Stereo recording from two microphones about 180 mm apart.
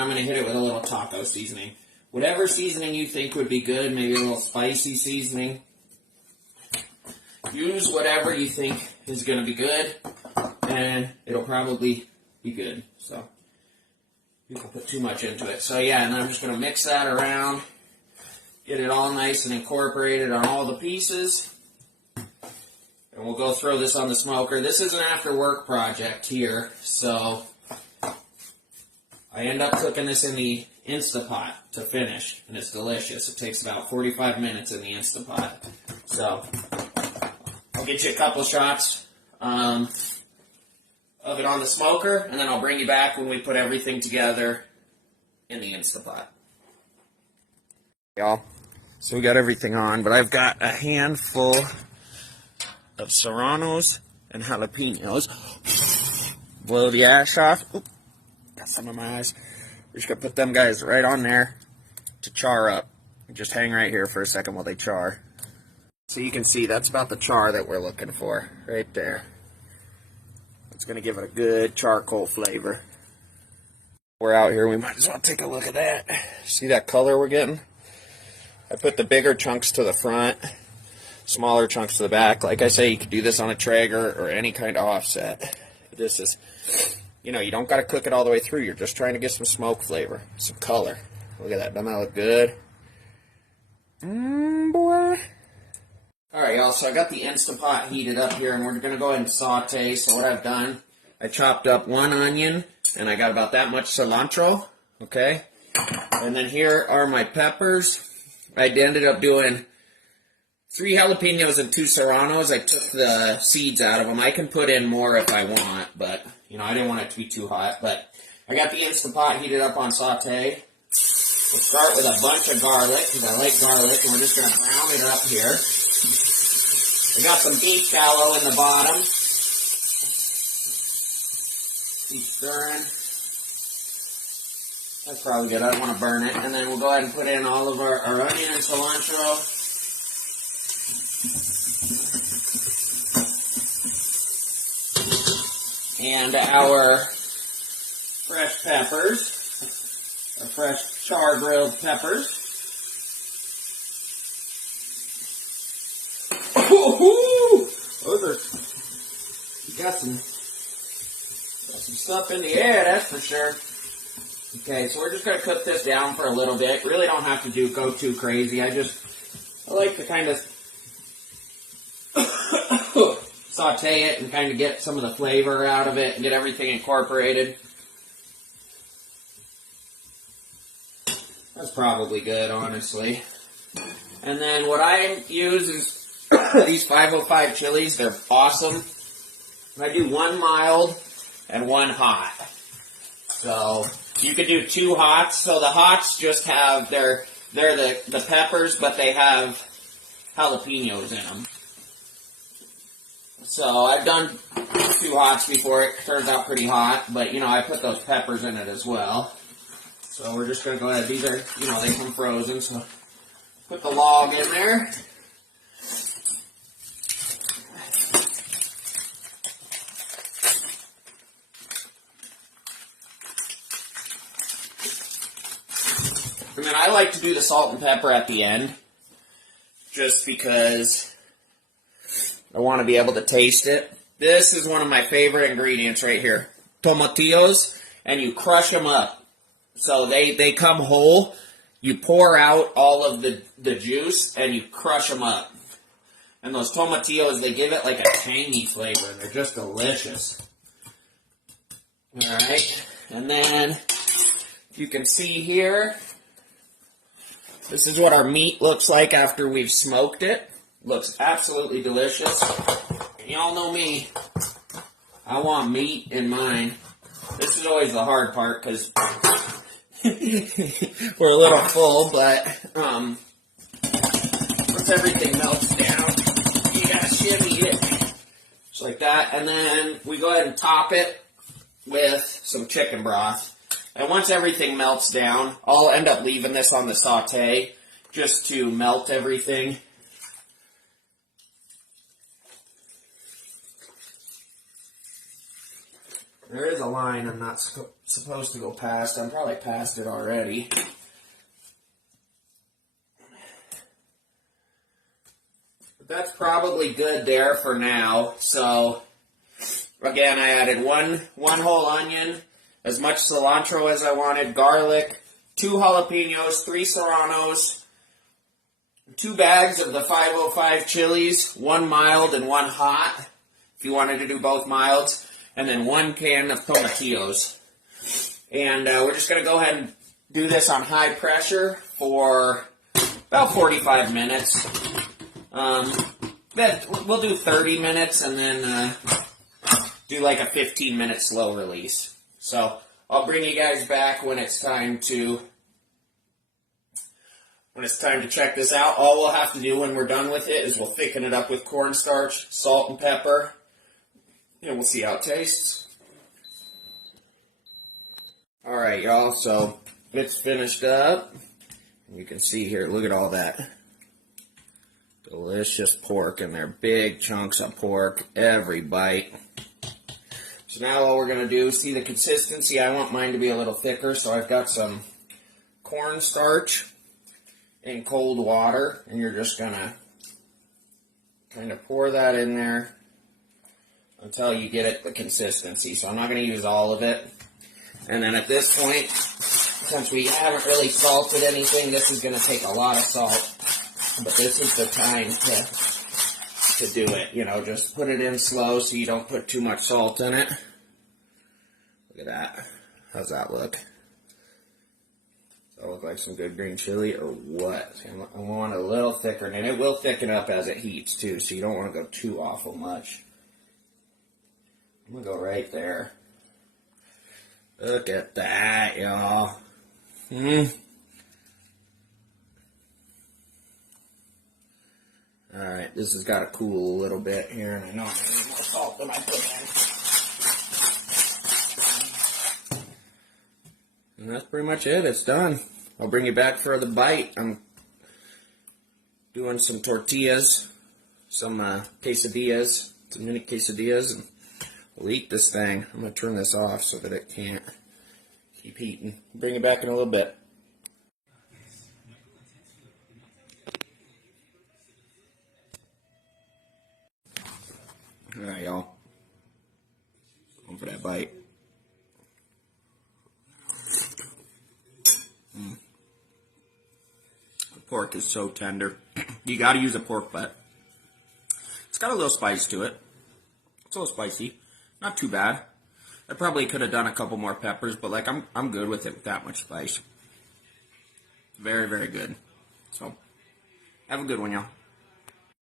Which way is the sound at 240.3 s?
70° right (ahead or behind).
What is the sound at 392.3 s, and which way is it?
Speech, 20° right (ahead or behind).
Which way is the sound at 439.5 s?
70° right (ahead or behind).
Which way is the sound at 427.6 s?
45° right (ahead or behind).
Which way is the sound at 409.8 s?
50° right (ahead or behind).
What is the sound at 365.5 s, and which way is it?
A man's voice, 50° right (ahead or behind).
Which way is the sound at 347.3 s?
45° right (ahead or behind).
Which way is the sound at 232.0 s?
70° right (ahead or behind).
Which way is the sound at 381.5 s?
55° right (ahead or behind).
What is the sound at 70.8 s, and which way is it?
Speech, 15° right (ahead or behind).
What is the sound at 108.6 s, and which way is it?
Speech, 75° right (ahead or behind).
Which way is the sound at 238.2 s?
35° right (ahead or behind).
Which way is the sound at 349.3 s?
40° right (ahead or behind).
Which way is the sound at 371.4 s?
55° right (ahead or behind).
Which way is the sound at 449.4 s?
35° right (ahead or behind).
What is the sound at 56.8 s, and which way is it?
Speech, 30° right (ahead or behind).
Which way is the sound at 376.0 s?
60° right (ahead or behind).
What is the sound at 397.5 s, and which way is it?
Speech, 50° right (ahead or behind).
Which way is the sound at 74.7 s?
5° right (ahead or behind).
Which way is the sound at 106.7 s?
65° right (ahead or behind).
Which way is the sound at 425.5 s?
70° right (ahead or behind).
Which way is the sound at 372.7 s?
50° right (ahead or behind).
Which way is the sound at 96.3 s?
90° right.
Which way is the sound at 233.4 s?
55° right (ahead or behind).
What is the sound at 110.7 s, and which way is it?
Speech, 65° right (ahead or behind).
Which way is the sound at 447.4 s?
80° right.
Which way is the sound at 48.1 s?
10° right (ahead or behind).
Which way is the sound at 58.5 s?
10° right (ahead or behind).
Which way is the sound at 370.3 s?
65° right (ahead or behind).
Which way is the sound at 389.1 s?
20° right (ahead or behind).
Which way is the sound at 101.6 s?
65° right (ahead or behind).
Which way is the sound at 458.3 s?
Centre (ahead or behind).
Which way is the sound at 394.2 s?
10° right (ahead or behind).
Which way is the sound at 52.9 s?
5° right (ahead or behind).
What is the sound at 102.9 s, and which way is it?
Speech, 65° right (ahead or behind).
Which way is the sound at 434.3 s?
70° right (ahead or behind).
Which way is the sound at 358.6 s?
75° right (ahead or behind).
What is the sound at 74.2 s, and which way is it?
Speech, 15° right (ahead or behind).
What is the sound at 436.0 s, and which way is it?
Speech, 60° right (ahead or behind).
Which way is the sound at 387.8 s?
65° right (ahead or behind).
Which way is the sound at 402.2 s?
65° right (ahead or behind).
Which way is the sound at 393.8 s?
15° right (ahead or behind).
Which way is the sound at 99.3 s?
25° right (ahead or behind).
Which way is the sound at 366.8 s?
75° right (ahead or behind).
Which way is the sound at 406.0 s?
60° right (ahead or behind).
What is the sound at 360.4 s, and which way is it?
Speech, 60° right (ahead or behind).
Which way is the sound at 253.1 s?
35° right (ahead or behind).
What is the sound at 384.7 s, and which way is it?
Speech, 50° right (ahead or behind).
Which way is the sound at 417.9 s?
70° right (ahead or behind).